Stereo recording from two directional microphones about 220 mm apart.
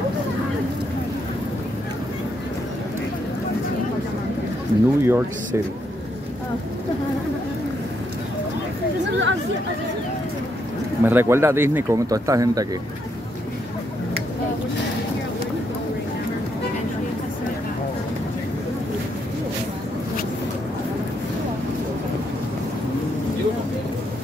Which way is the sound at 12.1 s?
15° right (ahead or behind).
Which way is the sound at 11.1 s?
10° right (ahead or behind).